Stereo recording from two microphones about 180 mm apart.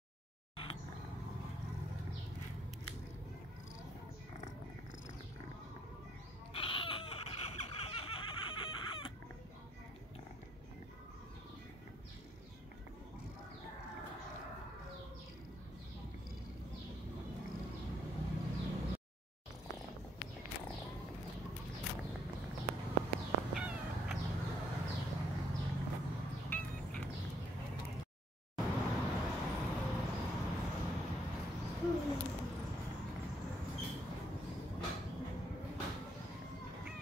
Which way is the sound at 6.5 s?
30° left (ahead or behind).